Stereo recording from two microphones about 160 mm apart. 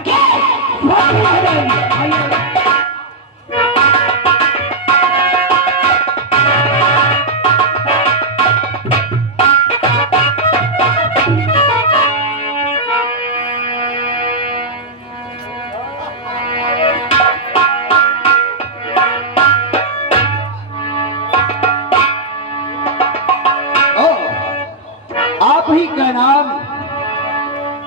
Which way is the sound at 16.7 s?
40° left (ahead or behind).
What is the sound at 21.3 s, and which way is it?
Music, 40° left (ahead or behind).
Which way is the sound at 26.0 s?
40° left (ahead or behind).